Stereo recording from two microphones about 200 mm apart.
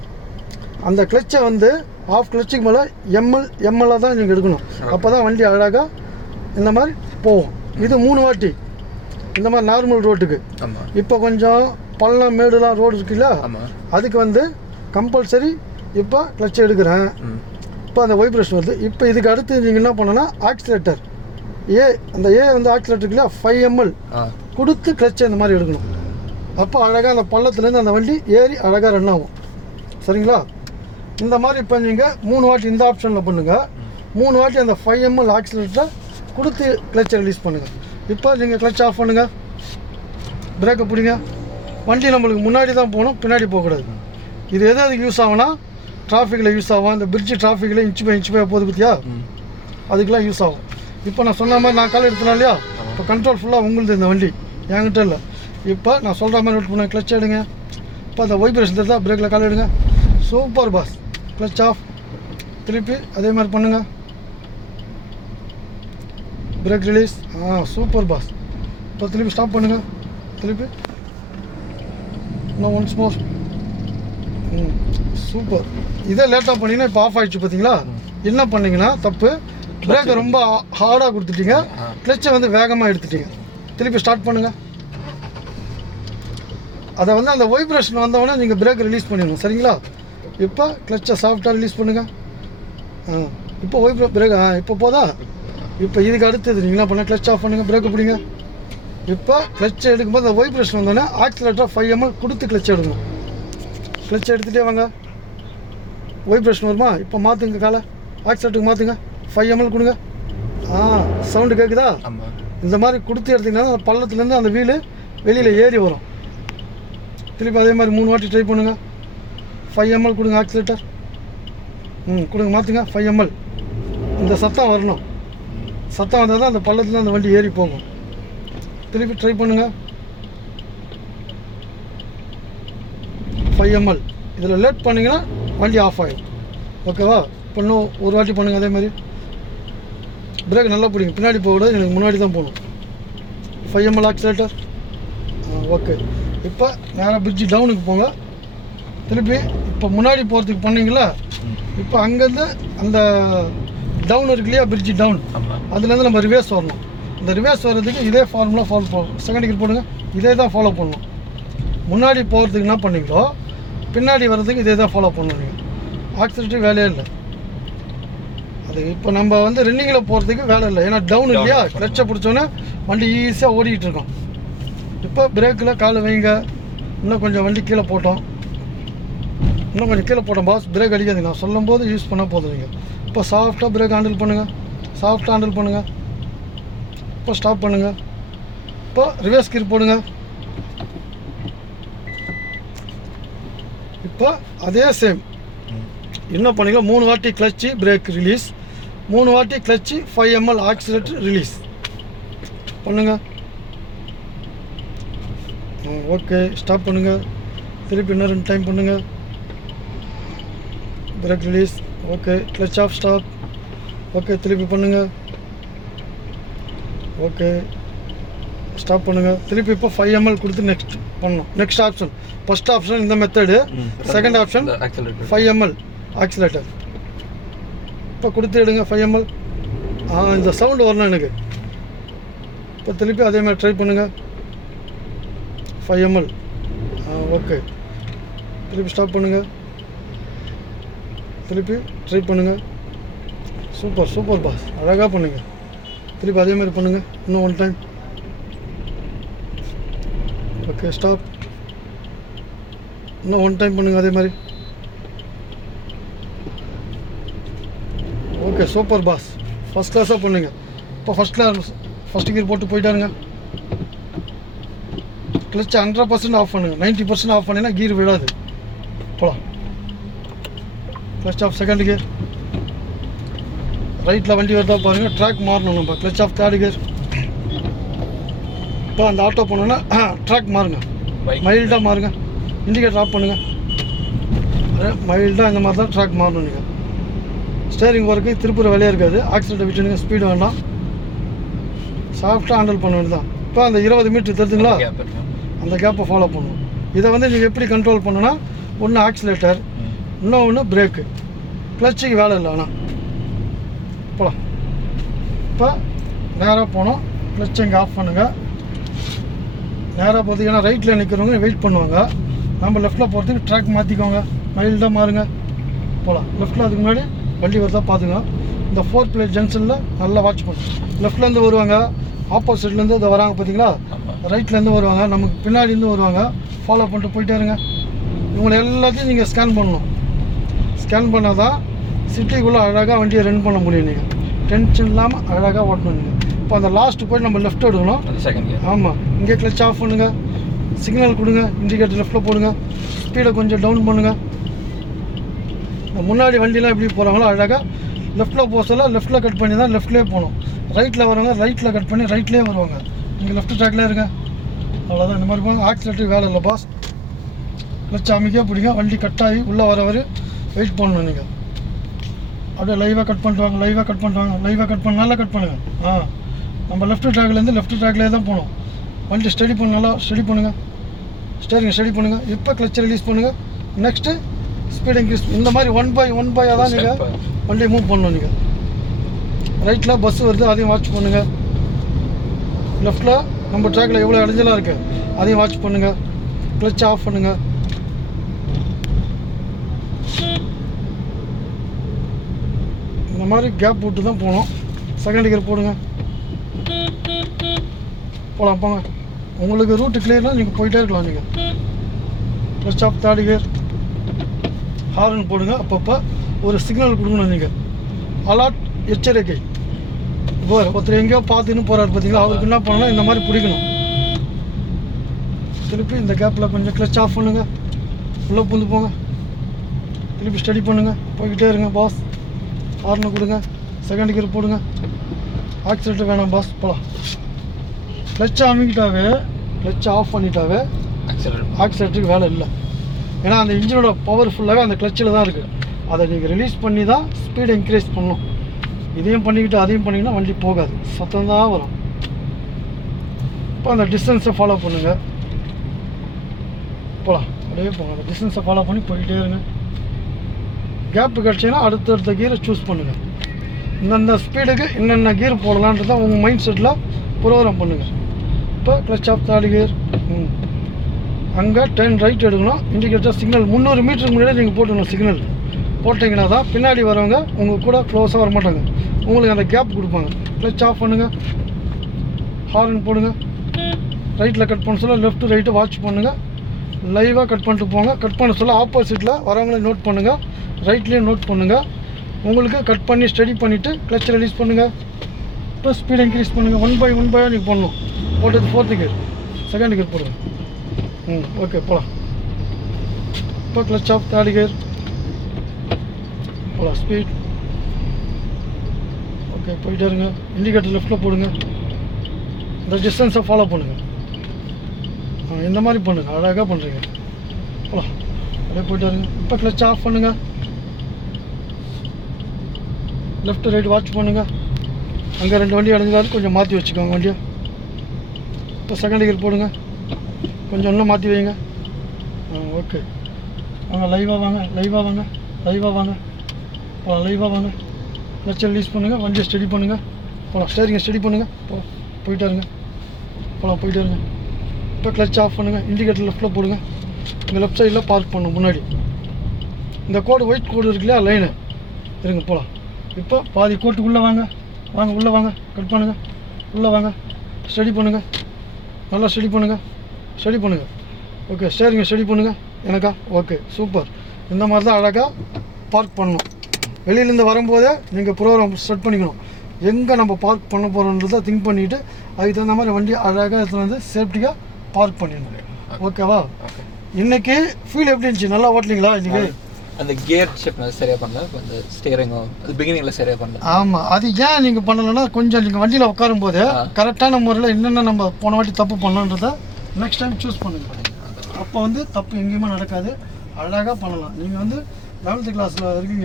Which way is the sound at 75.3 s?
60° right (ahead or behind).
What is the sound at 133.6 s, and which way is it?
Speech, 60° right (ahead or behind).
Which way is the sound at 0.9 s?
50° right (ahead or behind).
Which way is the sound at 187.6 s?
60° right (ahead or behind).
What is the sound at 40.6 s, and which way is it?
Speech, 55° right (ahead or behind).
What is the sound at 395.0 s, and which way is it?
Speech, 50° right (ahead or behind).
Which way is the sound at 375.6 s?
45° right (ahead or behind).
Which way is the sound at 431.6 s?
40° right (ahead or behind).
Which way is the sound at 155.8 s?
55° right (ahead or behind).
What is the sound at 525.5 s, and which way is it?
Speech, 45° right (ahead or behind).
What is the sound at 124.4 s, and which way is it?
Speech, 55° right (ahead or behind).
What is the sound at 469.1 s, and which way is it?
Speech, 50° right (ahead or behind).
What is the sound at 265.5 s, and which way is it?
Speech, 55° right (ahead or behind).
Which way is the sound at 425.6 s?
45° right (ahead or behind).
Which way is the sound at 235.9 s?
60° right (ahead or behind).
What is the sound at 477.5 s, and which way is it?
Speech, 50° right (ahead or behind).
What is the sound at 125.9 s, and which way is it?
Speech, 65° right (ahead or behind).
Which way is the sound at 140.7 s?
60° right (ahead or behind).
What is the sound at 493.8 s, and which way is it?
Speech, 50° right (ahead or behind).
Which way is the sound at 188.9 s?
65° right (ahead or behind).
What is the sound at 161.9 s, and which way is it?
Speech, 60° right (ahead or behind).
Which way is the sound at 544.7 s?
30° right (ahead or behind).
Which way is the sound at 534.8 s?
45° right (ahead or behind).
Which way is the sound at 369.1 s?
50° right (ahead or behind).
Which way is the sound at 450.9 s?
50° right (ahead or behind).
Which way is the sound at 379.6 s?
45° right (ahead or behind).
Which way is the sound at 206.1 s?
70° right (ahead or behind).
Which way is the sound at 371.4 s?
50° right (ahead or behind).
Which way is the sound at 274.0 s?
50° right (ahead or behind).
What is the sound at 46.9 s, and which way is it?
Speech, 65° right (ahead or behind).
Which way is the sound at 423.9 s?
45° right (ahead or behind).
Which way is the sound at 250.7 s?
65° right (ahead or behind).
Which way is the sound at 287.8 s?
50° right (ahead or behind).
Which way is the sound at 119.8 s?
65° right (ahead or behind).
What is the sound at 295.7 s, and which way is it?
Speech, 50° right (ahead or behind).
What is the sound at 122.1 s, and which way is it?
Speech, 65° right (ahead or behind).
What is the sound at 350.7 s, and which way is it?
Speech, 55° right (ahead or behind).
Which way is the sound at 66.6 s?
60° right (ahead or behind).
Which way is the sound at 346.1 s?
50° right (ahead or behind).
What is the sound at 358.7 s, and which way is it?
Speech, 50° right (ahead or behind).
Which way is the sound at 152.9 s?
55° right (ahead or behind).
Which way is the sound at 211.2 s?
70° right (ahead or behind).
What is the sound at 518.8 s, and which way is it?
Speech, 50° right (ahead or behind).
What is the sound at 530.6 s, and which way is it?
Speech, 55° right (ahead or behind).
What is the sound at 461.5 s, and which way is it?
Speech, 50° right (ahead or behind).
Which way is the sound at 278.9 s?
55° right (ahead or behind).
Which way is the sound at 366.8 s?
55° right (ahead or behind).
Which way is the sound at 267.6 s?
60° right (ahead or behind).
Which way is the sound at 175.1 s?
55° right (ahead or behind).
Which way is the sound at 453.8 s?
45° right (ahead or behind).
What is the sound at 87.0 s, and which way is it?
Speech, 65° right (ahead or behind).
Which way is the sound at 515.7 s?
50° right (ahead or behind).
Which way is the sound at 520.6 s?
50° right (ahead or behind).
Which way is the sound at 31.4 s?
40° right (ahead or behind).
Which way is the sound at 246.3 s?
55° right (ahead or behind).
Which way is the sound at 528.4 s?
50° right (ahead or behind).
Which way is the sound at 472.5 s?
45° right (ahead or behind).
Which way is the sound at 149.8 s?
45° right (ahead or behind).